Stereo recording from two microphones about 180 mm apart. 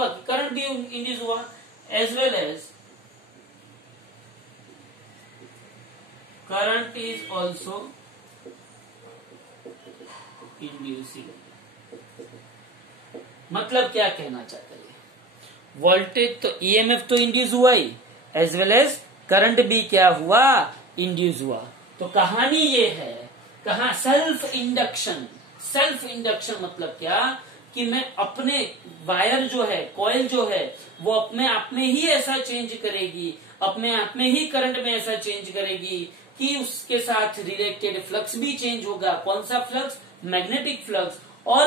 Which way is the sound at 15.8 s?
55° right (ahead or behind).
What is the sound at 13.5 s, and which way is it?
A man's voice, 5° left (ahead or behind).